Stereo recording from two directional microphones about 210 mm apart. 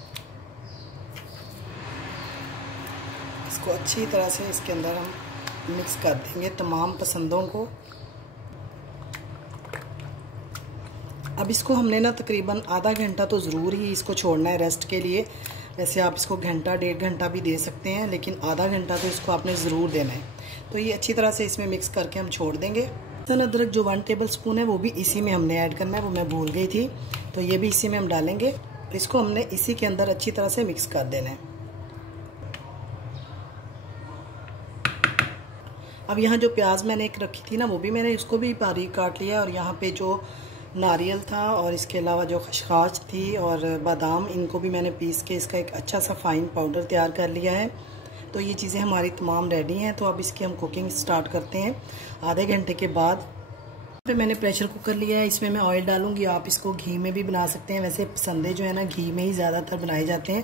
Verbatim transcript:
इसको अच्छी तरह से इसके अंदर हम मिक्स कर देंगे तमाम पसंदों को। अब इसको हमने ना तकरीबन आधा घंटा तो ज़रूर ही इसको छोड़ना है रेस्ट के लिए। वैसे आप इसको घंटा डेढ़ घंटा भी दे सकते हैं, लेकिन आधा घंटा तो इसको आपने ज़रूर देना है। तो ये अच्छी तरह से इसमें मिक्स करके हम छोड़ देंगे। लहसुन अदरक जो वन टेबल स्पून है वो भी इसी में हमने ऐड करना है, वो मैं भूल गई थी, तो ये भी इसी में हम डालेंगे। इसको हमने इसी के अंदर अच्छी तरह से मिक्स कर देना है। अब यहाँ जो प्याज मैंने एक रखी थी ना, वो भी मैंने उसको भी बारीक काट लिया, और यहाँ पे जो नारियल था और इसके अलावा जो खशखाश थी और बादाम, इनको भी मैंने पीस के इसका एक अच्छा सा फाइन पाउडर तैयार कर लिया है। तो ये चीज़ें हमारी तमाम रेडी हैं। तो अब इसकी हम कुकिंग स्टार्ट करते हैं आधे घंटे के बाद। पे मैंने प्रेशर कुकर लिया है, इसमें मैं ऑयल डालूंगी। आप इसको घी में भी बना सकते हैं, वैसे पसंदे जो है ना घी में ही ज़्यादातर बनाए जाते हैं।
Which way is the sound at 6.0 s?
35° right (ahead or behind).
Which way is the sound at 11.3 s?
30° right (ahead or behind).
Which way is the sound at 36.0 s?
30° right (ahead or behind).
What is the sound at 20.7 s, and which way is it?
A woman's voice, 35° right (ahead or behind).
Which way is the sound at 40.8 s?
35° right (ahead or behind).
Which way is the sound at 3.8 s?
40° right (ahead or behind).